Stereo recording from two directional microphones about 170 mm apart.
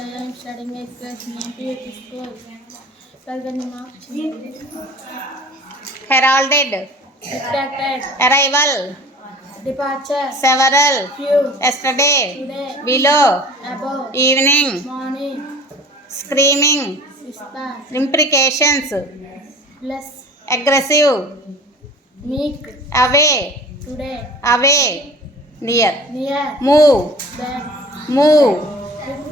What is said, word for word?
I'm studying eighth class in M P U P school. Kalgani marks. Heralded. Expected. Arrival. Departure. Several. Few. Yesterday. Today. Below. Above. Evening. Morning. Screaming. Whisper. Imprecations. Less. Aggressive. Meek. Away. Today. Away. Near. Near. Move. Back. Move.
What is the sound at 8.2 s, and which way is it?
A woman's voice, 15° left (ahead or behind).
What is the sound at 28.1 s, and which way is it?
A woman's voice, 20° left (ahead or behind).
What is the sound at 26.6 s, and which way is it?
A woman's voice, 20° left (ahead or behind).